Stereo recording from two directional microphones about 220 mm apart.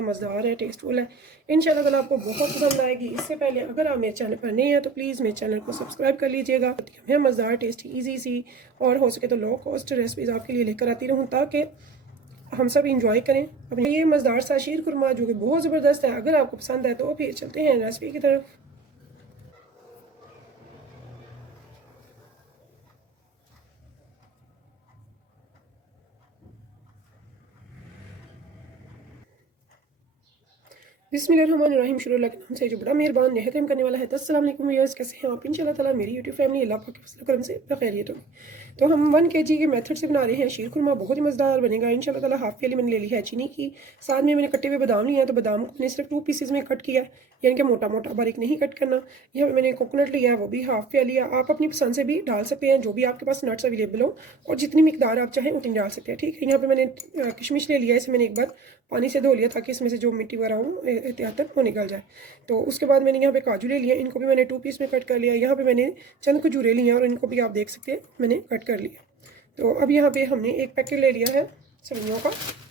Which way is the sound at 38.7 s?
35° right (ahead or behind).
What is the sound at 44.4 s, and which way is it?
Speech, 35° right (ahead or behind).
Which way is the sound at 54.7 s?
40° right (ahead or behind).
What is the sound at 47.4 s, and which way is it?
Speech, 35° right (ahead or behind).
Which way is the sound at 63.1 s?
45° right (ahead or behind).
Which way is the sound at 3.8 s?
35° right (ahead or behind).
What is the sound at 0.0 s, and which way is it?
A woman's voice, 45° right (ahead or behind).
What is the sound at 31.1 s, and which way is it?
Speech, 40° right (ahead or behind).